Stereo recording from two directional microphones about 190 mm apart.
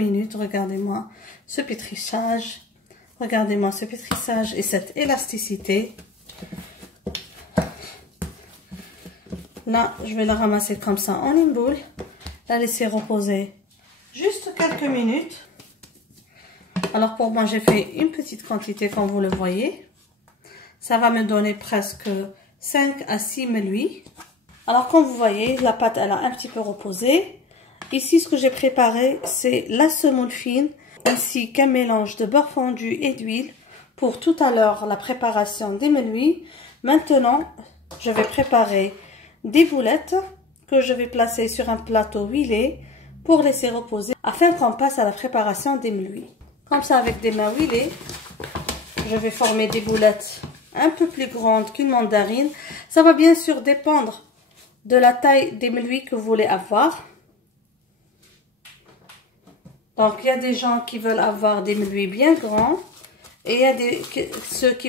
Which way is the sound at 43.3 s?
35° left (ahead or behind).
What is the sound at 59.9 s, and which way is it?
Speech, 50° left (ahead or behind).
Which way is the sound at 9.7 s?
55° left (ahead or behind).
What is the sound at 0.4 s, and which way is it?
A woman's voice, 45° left (ahead or behind).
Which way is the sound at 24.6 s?
35° left (ahead or behind).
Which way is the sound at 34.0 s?
30° left (ahead or behind).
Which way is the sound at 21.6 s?
50° left (ahead or behind).